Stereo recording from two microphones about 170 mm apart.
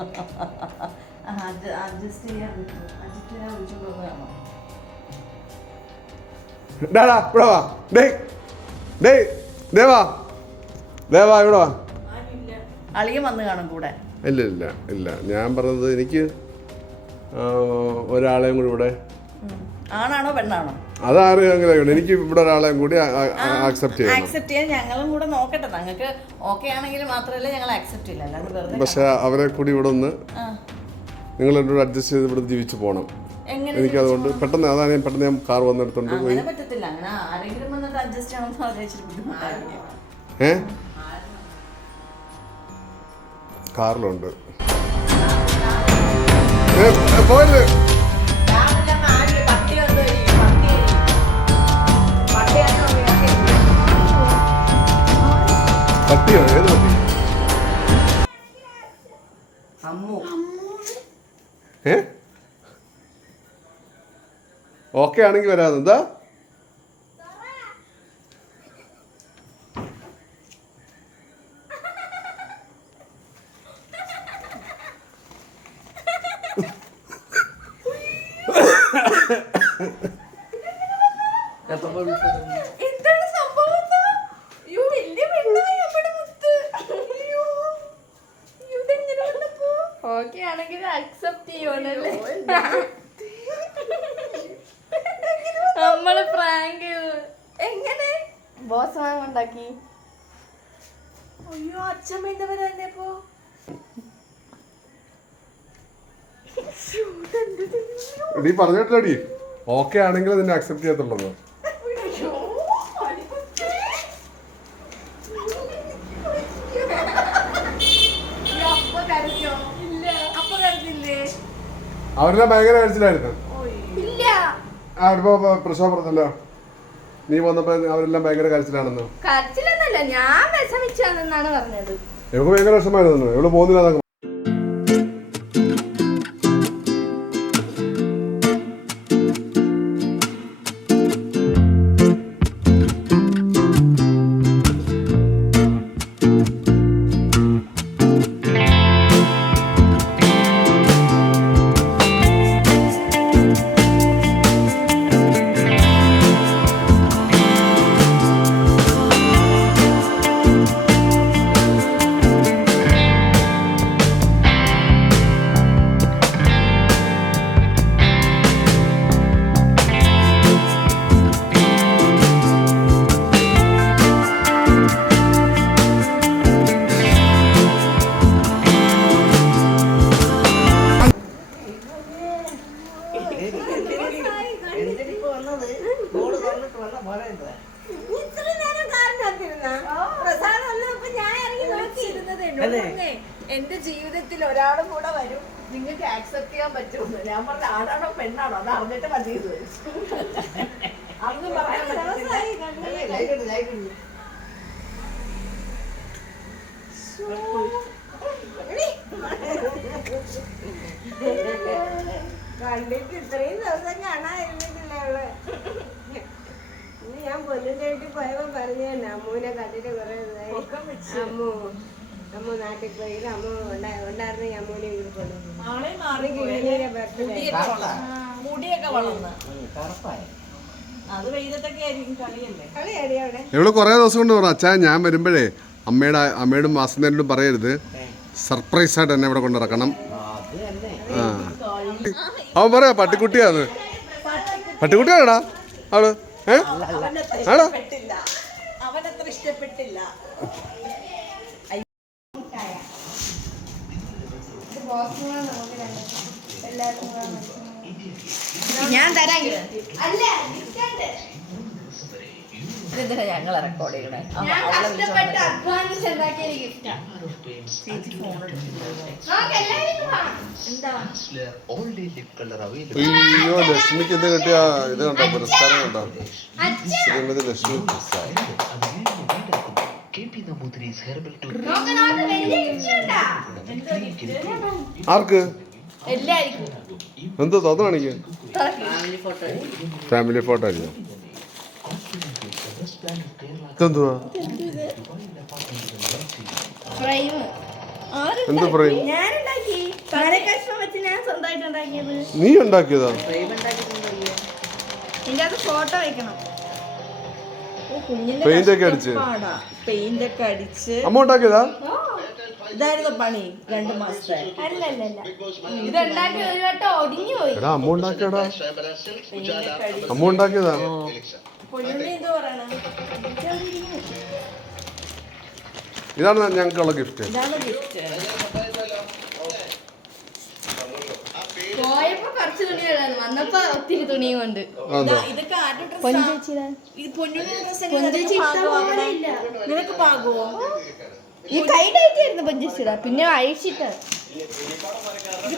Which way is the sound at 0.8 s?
5° left (ahead or behind).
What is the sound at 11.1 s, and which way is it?
A man's voice, 5° right (ahead or behind).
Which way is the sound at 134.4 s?
Centre (ahead or behind).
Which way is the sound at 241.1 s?
5° right (ahead or behind).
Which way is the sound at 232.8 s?
5° right (ahead or behind).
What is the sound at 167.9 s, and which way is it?
Music, centre (ahead or behind).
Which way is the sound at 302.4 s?
5° right (ahead or behind).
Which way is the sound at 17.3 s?
5° right (ahead or behind).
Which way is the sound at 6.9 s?
10° right (ahead or behind).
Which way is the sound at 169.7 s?
Centre (ahead or behind).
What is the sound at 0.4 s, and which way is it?
Speech, 5° left (ahead or behind).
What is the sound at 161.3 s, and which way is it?
Music, centre (ahead or behind).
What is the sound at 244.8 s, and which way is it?
Speech, centre (ahead or behind).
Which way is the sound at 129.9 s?
10° right (ahead or behind).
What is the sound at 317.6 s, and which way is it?
Speech, centre (ahead or behind).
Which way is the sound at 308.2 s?
10° right (ahead or behind).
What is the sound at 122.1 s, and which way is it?
Speech, 15° left (ahead or behind).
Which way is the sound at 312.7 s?
20° right (ahead or behind).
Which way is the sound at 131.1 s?
25° right (ahead or behind).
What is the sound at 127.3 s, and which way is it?
Speech, 15° left (ahead or behind).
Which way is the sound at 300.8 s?
15° left (ahead or behind).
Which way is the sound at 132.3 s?
10° left (ahead or behind).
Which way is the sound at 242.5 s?
Centre (ahead or behind).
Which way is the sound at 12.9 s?
Centre (ahead or behind).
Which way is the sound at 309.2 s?
25° right (ahead or behind).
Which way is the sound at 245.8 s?
5° left (ahead or behind).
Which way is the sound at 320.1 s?
5° right (ahead or behind).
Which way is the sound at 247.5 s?
Centre (ahead or behind).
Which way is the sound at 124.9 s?
20° left (ahead or behind).